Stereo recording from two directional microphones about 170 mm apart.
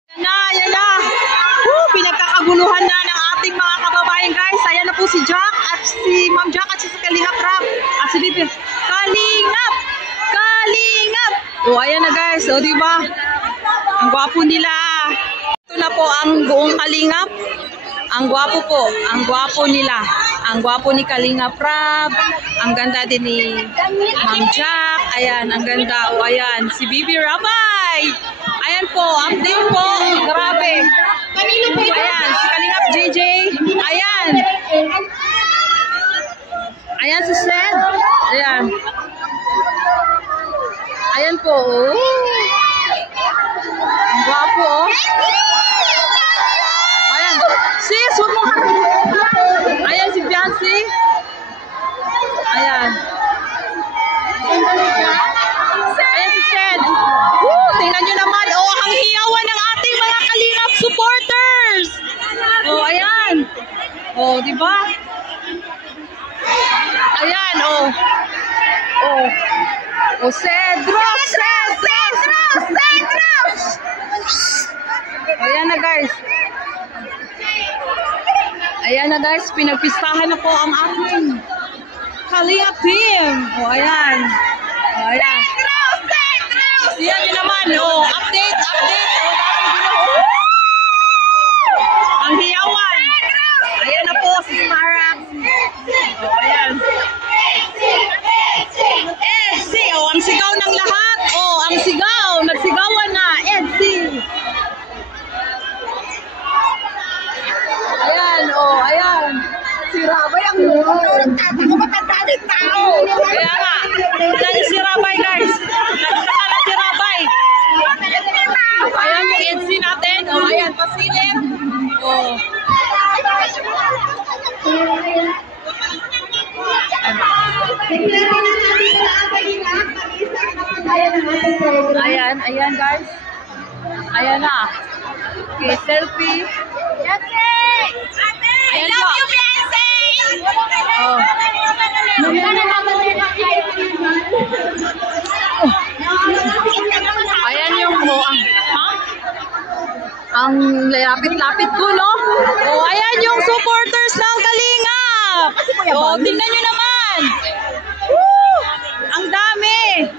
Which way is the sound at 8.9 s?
10° left (ahead or behind).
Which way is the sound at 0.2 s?
20° left (ahead or behind).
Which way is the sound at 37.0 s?
10° left (ahead or behind).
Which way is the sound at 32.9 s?
25° left (ahead or behind).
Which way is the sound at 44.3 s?
10° left (ahead or behind).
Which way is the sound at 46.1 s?
45° left (ahead or behind).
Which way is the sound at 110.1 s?
45° left (ahead or behind).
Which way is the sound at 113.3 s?
30° left (ahead or behind).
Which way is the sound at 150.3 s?
5° left (ahead or behind).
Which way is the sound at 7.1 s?
Centre (ahead or behind).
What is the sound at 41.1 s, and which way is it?
A child's voice, 10° left (ahead or behind).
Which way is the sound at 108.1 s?
25° left (ahead or behind).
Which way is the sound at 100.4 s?
15° right (ahead or behind).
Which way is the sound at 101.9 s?
Centre (ahead or behind).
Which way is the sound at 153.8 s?
10° right (ahead or behind).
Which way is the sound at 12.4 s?
20° left (ahead or behind).